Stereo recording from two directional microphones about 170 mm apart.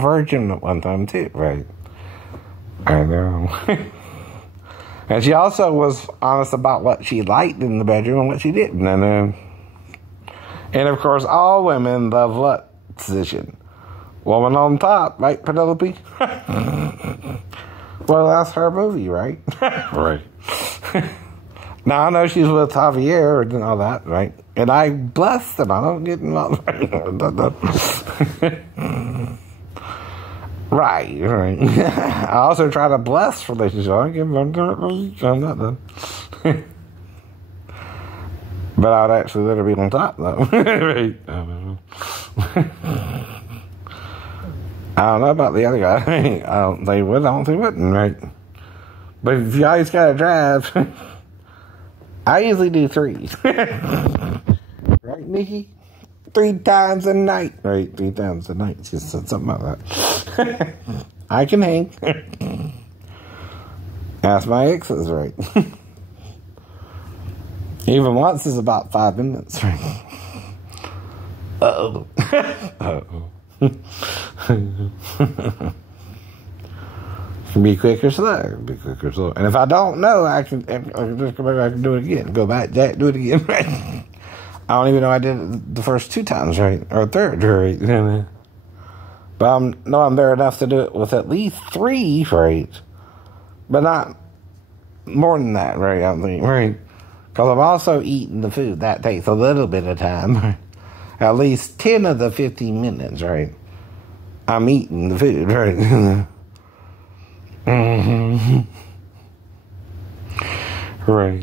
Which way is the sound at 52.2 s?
40° right (ahead or behind).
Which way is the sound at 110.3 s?
10° right (ahead or behind).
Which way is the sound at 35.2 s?
10° right (ahead or behind).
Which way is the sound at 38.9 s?
10° right (ahead or behind).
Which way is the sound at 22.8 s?
40° right (ahead or behind).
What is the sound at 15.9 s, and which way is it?
Speech, 10° right (ahead or behind).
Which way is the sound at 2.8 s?
10° right (ahead or behind).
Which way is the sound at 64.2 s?
15° right (ahead or behind).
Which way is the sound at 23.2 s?
15° right (ahead or behind).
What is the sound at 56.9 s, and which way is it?
Speech, 65° right (ahead or behind).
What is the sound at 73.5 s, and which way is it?
Gasp, 10° right (ahead or behind).